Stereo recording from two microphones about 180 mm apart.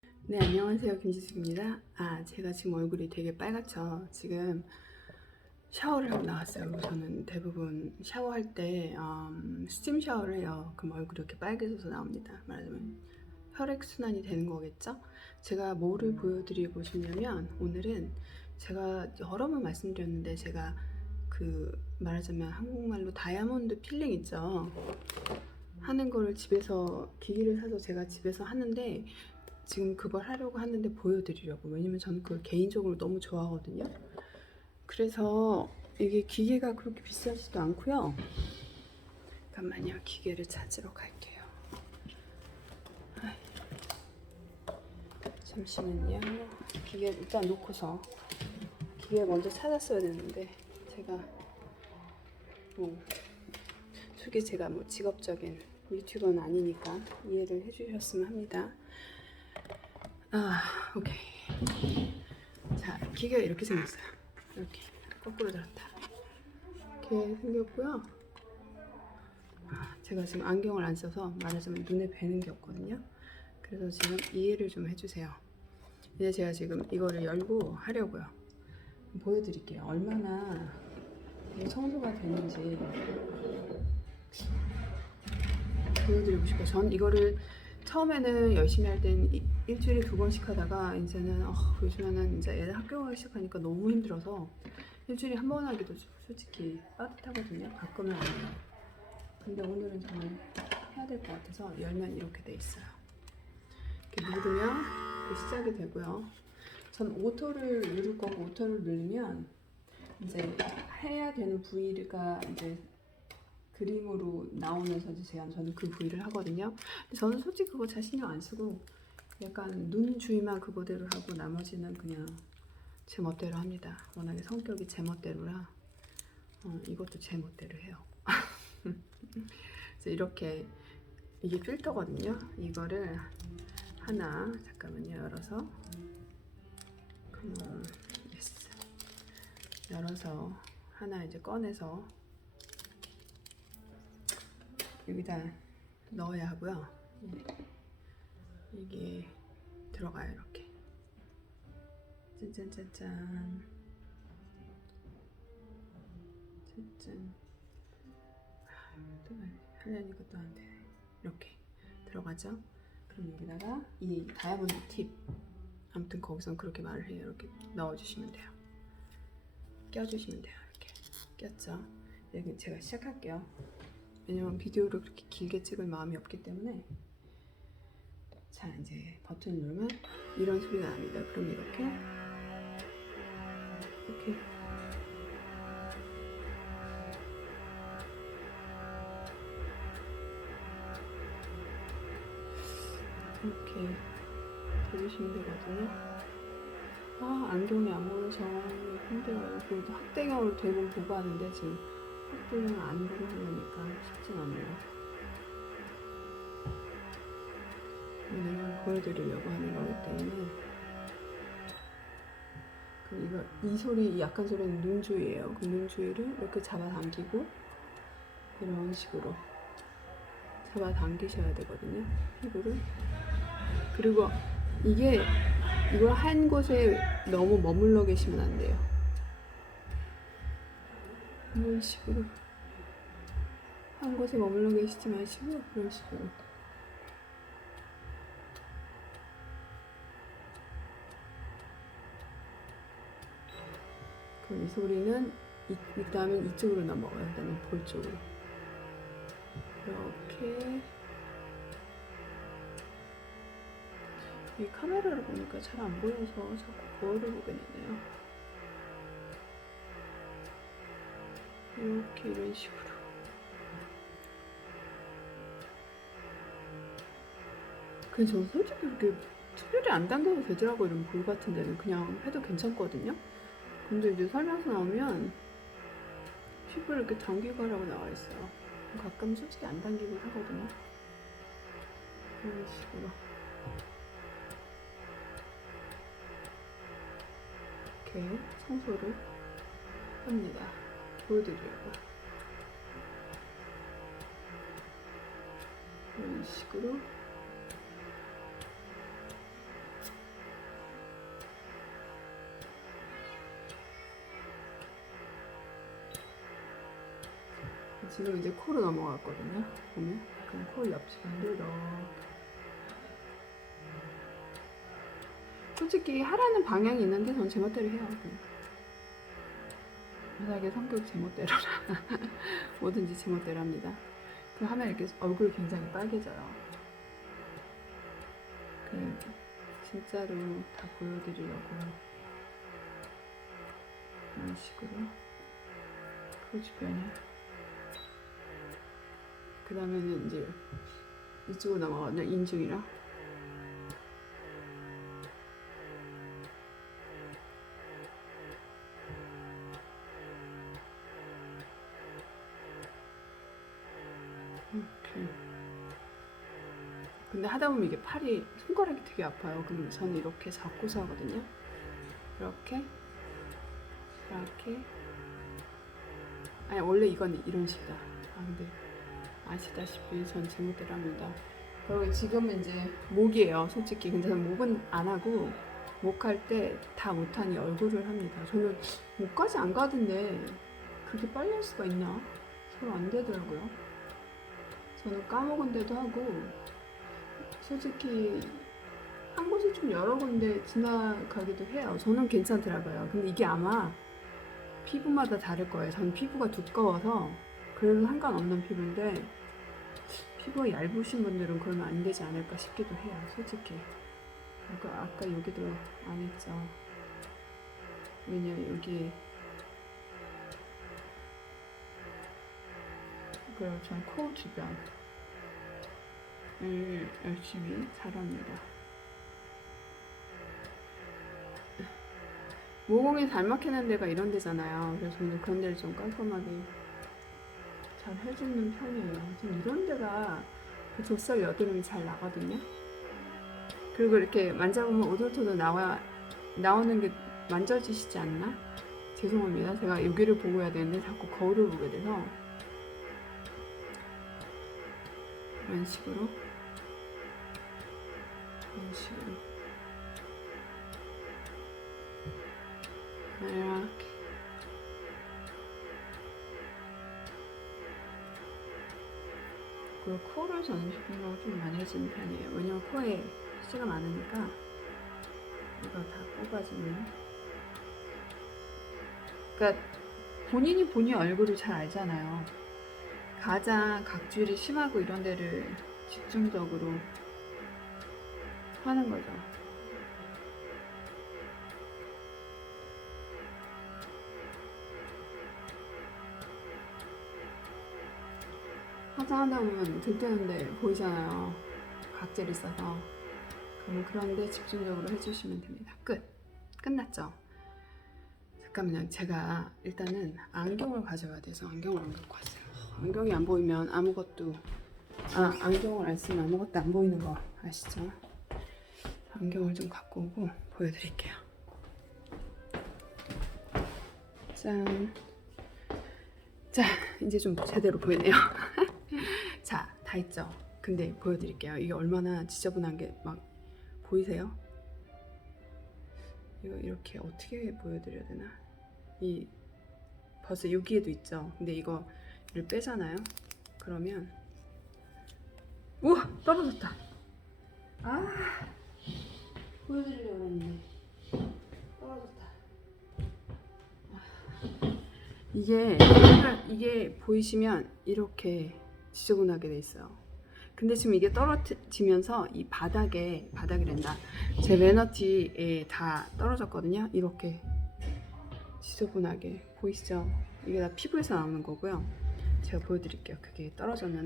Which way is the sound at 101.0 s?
15° right (ahead or behind).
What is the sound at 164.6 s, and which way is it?
Music, 15° right (ahead or behind).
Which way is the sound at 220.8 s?
10° right (ahead or behind).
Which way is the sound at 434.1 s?
10° right (ahead or behind).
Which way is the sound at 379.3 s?
15° right (ahead or behind).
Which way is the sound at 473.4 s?
10° right (ahead or behind).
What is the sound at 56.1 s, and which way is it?
Speech, 10° left (ahead or behind).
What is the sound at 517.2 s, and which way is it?
Speech, 5° right (ahead or behind).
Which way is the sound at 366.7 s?
10° right (ahead or behind).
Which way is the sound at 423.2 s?
10° right (ahead or behind).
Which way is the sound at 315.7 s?
5° right (ahead or behind).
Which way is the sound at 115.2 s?
25° right (ahead or behind).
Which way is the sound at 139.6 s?
15° right (ahead or behind).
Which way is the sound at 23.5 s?
Centre (ahead or behind).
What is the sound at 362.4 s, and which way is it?
Speech, 10° right (ahead or behind).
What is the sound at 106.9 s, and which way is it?
A woman's voice, 15° right (ahead or behind).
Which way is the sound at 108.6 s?
25° right (ahead or behind).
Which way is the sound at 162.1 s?
Centre (ahead or behind).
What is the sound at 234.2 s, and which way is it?
Speech, 10° right (ahead or behind).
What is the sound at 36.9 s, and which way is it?
Speech, 10° left (ahead or behind).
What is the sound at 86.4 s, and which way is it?
A woman's voice, 10° right (ahead or behind).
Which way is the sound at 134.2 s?
5° right (ahead or behind).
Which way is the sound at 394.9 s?
10° right (ahead or behind).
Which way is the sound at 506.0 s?
10° right (ahead or behind).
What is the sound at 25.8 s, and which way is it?
Speech, centre (ahead or behind).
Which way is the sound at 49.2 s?
10° left (ahead or behind).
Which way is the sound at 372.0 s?
15° right (ahead or behind).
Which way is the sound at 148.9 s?
Centre (ahead or behind).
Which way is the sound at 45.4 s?
20° left (ahead or behind).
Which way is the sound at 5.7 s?
10° right (ahead or behind).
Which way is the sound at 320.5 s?
5° right (ahead or behind).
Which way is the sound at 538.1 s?
15° left (ahead or behind).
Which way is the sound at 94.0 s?
5° right (ahead or behind).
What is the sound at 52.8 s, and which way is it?
Speech, 10° left (ahead or behind).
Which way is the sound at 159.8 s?
10° right (ahead or behind).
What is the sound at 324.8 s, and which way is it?
Speech, 5° right (ahead or behind).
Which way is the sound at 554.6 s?
10° right (ahead or behind).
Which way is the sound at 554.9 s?
5° left (ahead or behind).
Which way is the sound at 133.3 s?
20° right (ahead or behind).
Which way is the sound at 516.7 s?
5° right (ahead or behind).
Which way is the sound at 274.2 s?
10° right (ahead or behind).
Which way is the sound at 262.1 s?
5° right (ahead or behind).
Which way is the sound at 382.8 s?
30° right (ahead or behind).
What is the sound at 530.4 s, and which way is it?
A woman's voice, centre (ahead or behind).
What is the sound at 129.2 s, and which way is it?
Speech, 10° right (ahead or behind).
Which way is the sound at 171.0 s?
25° right (ahead or behind).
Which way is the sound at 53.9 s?
5° left (ahead or behind).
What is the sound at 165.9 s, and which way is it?
Speech, centre (ahead or behind).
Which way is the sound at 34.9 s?
Centre (ahead or behind).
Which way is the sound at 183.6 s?
40° right (ahead or behind).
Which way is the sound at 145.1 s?
15° right (ahead or behind).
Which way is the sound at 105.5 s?
5° left (ahead or behind).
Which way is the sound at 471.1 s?
5° right (ahead or behind).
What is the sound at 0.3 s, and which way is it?
Speech, 15° right (ahead or behind).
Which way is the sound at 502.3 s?
40° right (ahead or behind).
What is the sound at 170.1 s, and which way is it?
Whispering, 10° right (ahead or behind).